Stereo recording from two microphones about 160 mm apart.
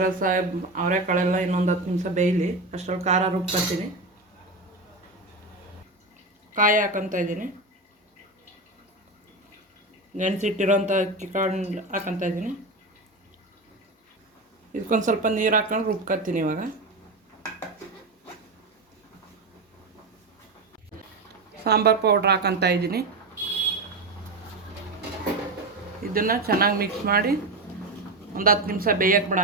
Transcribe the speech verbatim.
ರಸ ಅವರೆಕಾಳೆಲ್ಲ ಇನ್ನೊಂದು ಹತ್ತು ನಿಮಿಷ ಬೇಯಲಿ. ಅಷ್ಟರಲ್ಲಿ ಖಾರ ರುಬ್ಕೊತೀನಿ. ಕಾಯಿ ಹಾಕೊತ ಇದ್ದೀನಿ. ನೆನೆಸಿಟ್ಟಿರೋಂಥ ಅಕ್ಕಿ ಕಾಳು ಹಾಕೊತ ಇದ್ದೀನಿ. ಇದಕ್ಕೊಂದು ಸ್ವಲ್ಪ ನೀರು ಹಾಕೊಂಡು ರುಬ್ಕೊತೀನಿ. ಇವಾಗ ಸಾಂಬಾರು ಪೌಡ್ರ್ ಹಾಕೊತ ಇದ್ದೀನಿ. ಇದನ್ನು ಚೆನ್ನಾಗಿ ಮಿಕ್ಸ್ ಮಾಡಿ ಒಂದು ಹತ್ತು ನಿಮಿಷ ಬೇಯಕ್ಕೆ ಬಿಡೋಣ.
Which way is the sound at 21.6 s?
90° right.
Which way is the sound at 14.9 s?
55° right (ahead or behind).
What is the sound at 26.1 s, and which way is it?
Speech, 65° right (ahead or behind).